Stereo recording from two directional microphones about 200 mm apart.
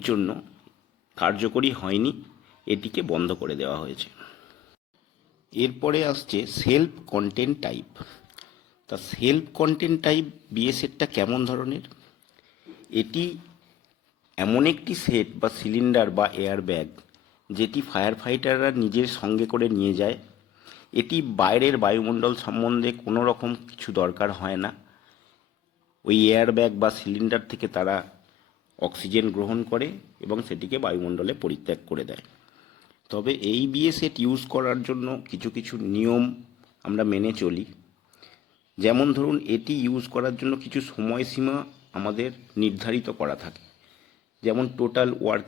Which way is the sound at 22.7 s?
10° left (ahead or behind).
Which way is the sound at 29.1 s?
20° left (ahead or behind).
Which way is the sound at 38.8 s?
10° left (ahead or behind).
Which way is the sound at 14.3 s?
5° left (ahead or behind).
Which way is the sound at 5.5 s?
25° left (ahead or behind).